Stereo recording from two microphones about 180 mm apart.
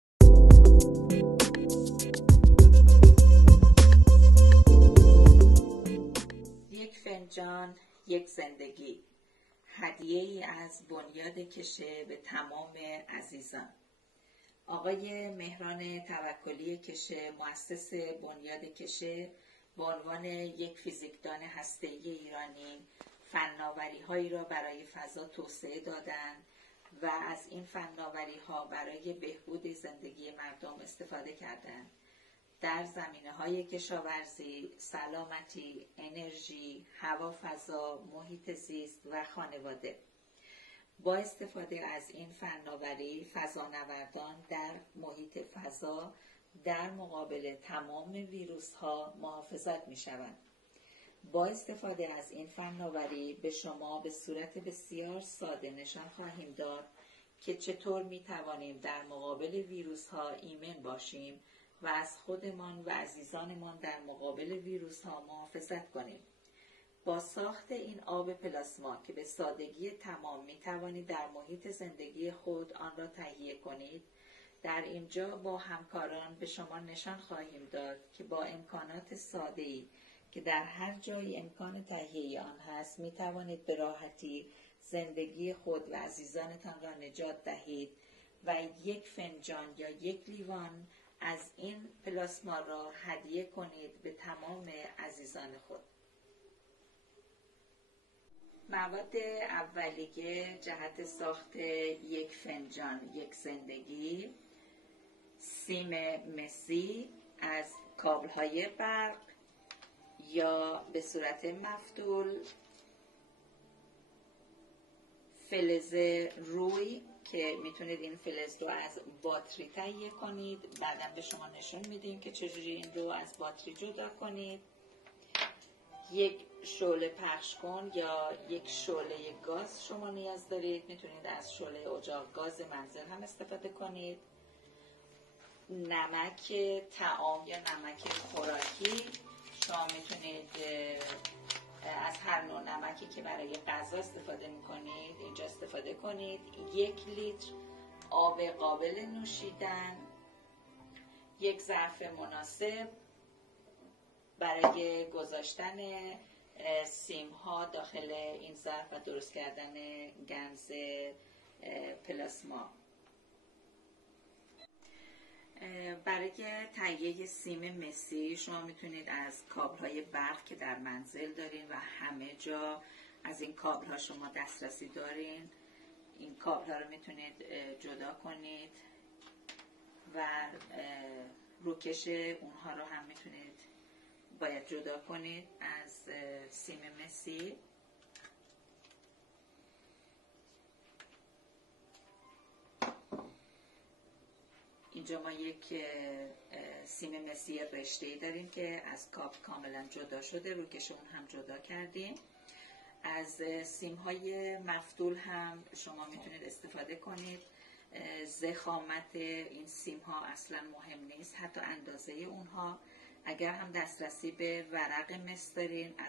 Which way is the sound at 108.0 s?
55° left (ahead or behind).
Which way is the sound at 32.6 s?
70° left (ahead or behind).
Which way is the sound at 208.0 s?
55° left (ahead or behind).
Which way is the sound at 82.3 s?
35° left (ahead or behind).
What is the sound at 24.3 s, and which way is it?
A woman's voice, 75° left (ahead or behind).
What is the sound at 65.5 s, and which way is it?
Speech, 70° left (ahead or behind).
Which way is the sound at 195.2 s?
60° left (ahead or behind).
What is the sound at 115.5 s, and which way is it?
Speech, 55° left (ahead or behind).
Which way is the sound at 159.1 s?
45° left (ahead or behind).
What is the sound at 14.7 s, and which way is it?
Speech, 65° left (ahead or behind).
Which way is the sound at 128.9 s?
Centre (ahead or behind).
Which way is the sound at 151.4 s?
50° left (ahead or behind).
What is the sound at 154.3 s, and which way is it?
Speech, 50° left (ahead or behind).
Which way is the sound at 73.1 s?
70° left (ahead or behind).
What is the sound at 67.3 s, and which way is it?
Speech, 70° left (ahead or behind).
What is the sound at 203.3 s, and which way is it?
Speech, 60° left (ahead or behind).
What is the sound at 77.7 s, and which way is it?
A woman's voice, 70° left (ahead or behind).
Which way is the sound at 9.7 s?
65° left (ahead or behind).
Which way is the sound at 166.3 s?
70° left (ahead or behind).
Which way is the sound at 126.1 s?
50° left (ahead or behind).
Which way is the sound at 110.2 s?
55° left (ahead or behind).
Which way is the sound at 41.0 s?
60° left (ahead or behind).